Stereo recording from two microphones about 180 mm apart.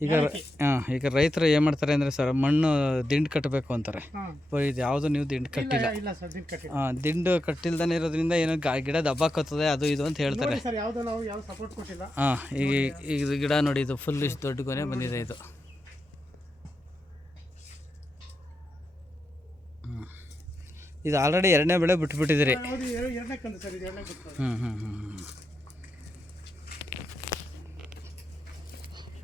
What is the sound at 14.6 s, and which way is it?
Speech, 15° left (ahead or behind).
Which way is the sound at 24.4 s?
5° right (ahead or behind).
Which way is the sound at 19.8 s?
10° right (ahead or behind).